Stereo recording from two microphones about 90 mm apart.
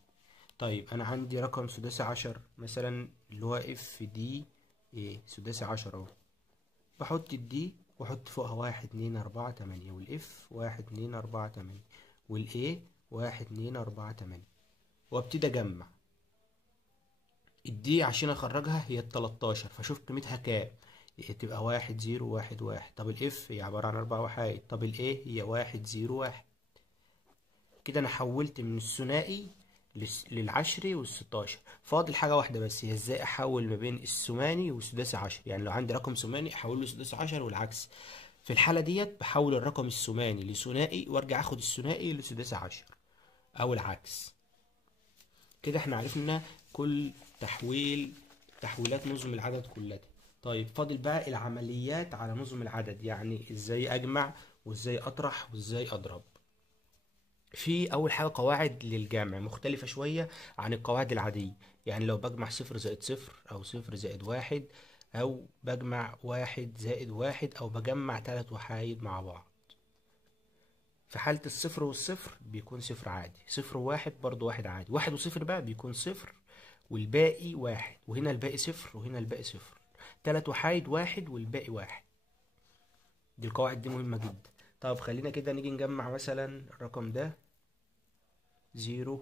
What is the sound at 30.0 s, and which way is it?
Speech, 25° left (ahead or behind).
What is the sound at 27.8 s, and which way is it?
Speech, 40° left (ahead or behind).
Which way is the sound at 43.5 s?
90° left.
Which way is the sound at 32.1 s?
45° left (ahead or behind).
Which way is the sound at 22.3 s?
40° left (ahead or behind).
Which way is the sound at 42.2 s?
35° left (ahead or behind).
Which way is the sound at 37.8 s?
90° left.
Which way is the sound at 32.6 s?
30° left (ahead or behind).